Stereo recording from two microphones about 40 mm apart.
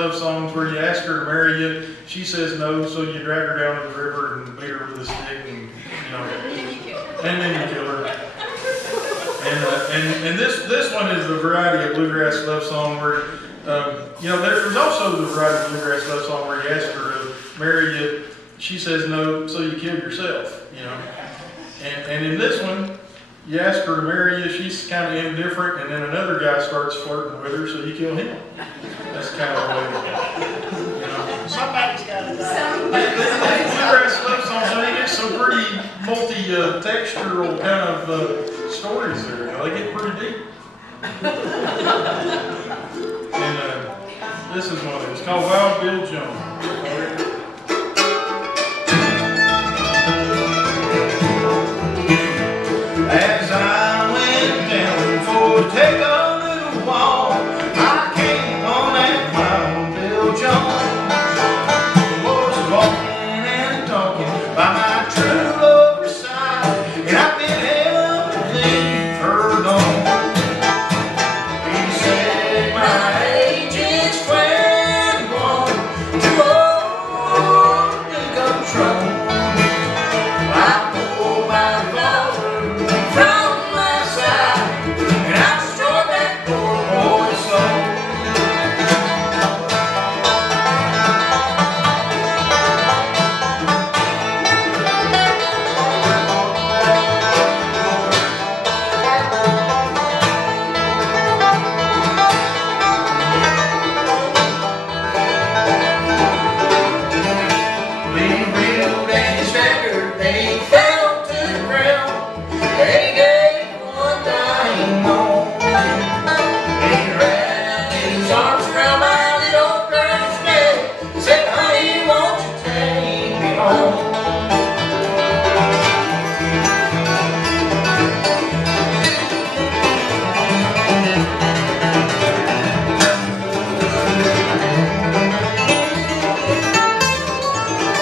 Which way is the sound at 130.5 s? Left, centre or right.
Centre.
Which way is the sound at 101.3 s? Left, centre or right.
Centre.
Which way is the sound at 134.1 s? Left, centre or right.
Centre.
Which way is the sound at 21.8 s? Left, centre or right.
Centre.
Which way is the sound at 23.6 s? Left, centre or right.
Centre.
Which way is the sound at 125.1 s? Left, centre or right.
Centre.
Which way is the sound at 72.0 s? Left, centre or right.
Centre.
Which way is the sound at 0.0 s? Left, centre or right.
Centre.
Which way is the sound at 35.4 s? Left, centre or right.
Centre.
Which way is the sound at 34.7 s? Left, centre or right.
Centre.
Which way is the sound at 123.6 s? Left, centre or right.
Centre.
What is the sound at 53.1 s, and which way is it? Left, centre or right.
Music, centre.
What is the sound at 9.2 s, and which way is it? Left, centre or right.
Chuckle, centre.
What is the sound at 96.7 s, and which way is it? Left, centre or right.
Music, centre.